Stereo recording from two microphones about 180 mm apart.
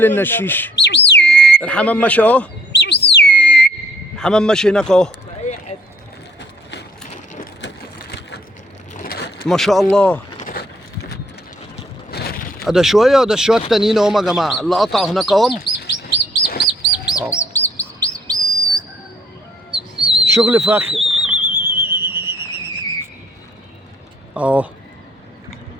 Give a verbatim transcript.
لنا الشيش. الحمام ماشي اهو، الحمام ماشي هناك اهو ما شاء الله. ده شويه وده شويه التانيين اهم يا جماعه اللي قطعوا هناك اهم اهو. شغل فاخر اهو.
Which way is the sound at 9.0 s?
60° left (ahead or behind).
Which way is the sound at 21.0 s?
5° right (ahead or behind).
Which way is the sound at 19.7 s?
30° right (ahead or behind).